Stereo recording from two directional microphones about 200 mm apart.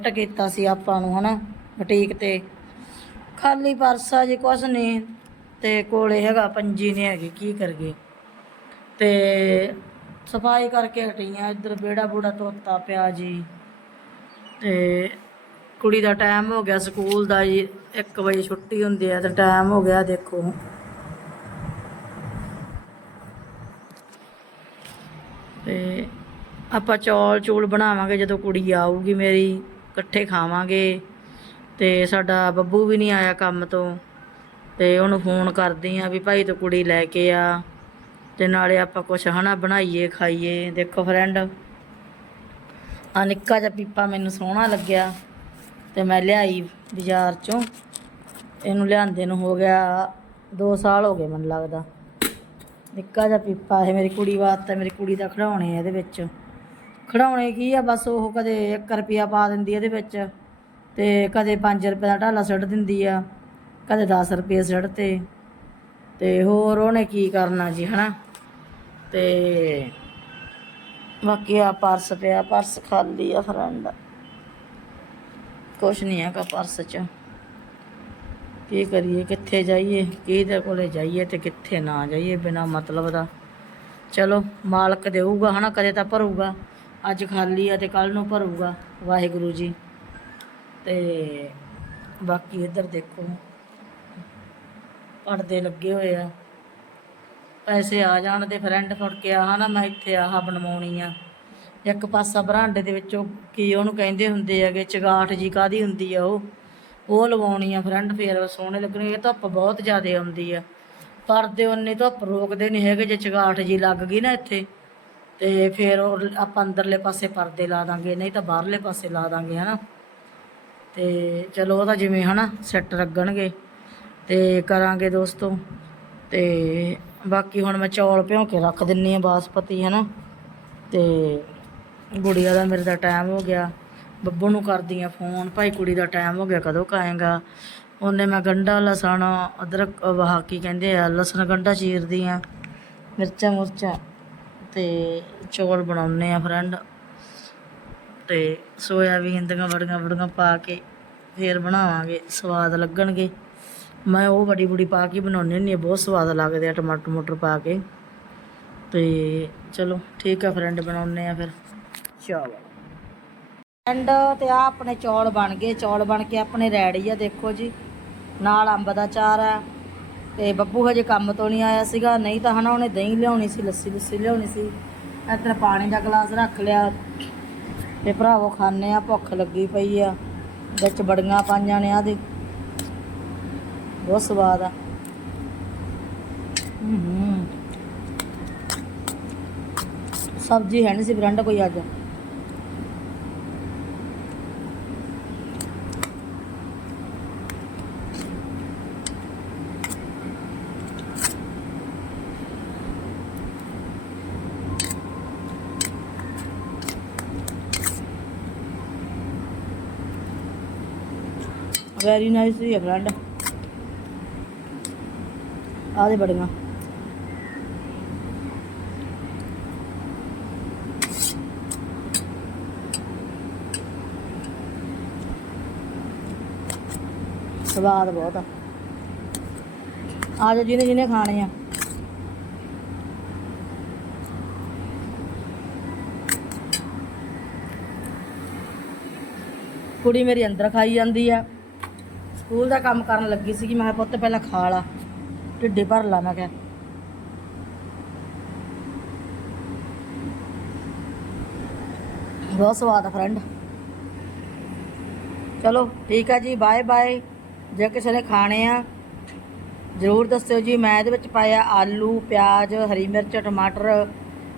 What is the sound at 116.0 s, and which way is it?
Speech, 35° right (ahead or behind).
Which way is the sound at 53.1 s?
5° left (ahead or behind).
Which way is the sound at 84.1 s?
5° left (ahead or behind).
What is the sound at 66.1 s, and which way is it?
Speech, centre (ahead or behind).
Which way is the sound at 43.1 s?
5° left (ahead or behind).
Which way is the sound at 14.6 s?
5° left (ahead or behind).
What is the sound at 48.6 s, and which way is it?
A woman's voice, 5° left (ahead or behind).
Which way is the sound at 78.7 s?
10° left (ahead or behind).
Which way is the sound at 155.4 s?
5° left (ahead or behind).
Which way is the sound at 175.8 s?
10° right (ahead or behind).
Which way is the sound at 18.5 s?
15° left (ahead or behind).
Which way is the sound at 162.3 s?
5° left (ahead or behind).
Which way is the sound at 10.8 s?
15° right (ahead or behind).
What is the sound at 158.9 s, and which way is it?
Speech, 5° left (ahead or behind).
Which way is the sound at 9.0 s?
25° right (ahead or behind).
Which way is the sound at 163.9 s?
Centre (ahead or behind).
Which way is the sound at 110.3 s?
30° right (ahead or behind).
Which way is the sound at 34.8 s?
5° left (ahead or behind).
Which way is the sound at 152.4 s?
20° right (ahead or behind).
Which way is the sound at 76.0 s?
5° left (ahead or behind).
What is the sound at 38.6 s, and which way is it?
Speech, 5° left (ahead or behind).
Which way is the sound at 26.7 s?
10° left (ahead or behind).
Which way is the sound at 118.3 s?
35° right (ahead or behind).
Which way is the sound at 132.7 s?
5° left (ahead or behind).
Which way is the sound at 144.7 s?
5° left (ahead or behind).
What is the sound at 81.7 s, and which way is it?
Speech, 25° right (ahead or behind).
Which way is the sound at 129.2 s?
60° right (ahead or behind).